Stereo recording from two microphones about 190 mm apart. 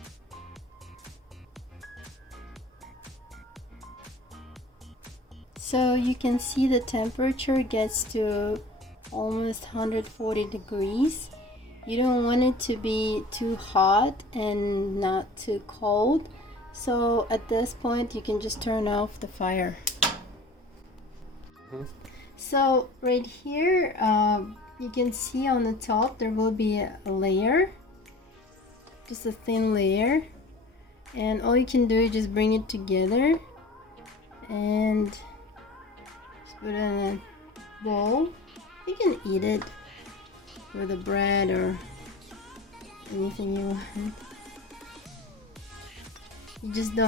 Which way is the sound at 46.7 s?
75° left (ahead or behind).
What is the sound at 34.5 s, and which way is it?
A woman's voice, 70° left (ahead or behind).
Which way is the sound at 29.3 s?
65° left (ahead or behind).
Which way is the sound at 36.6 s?
65° left (ahead or behind).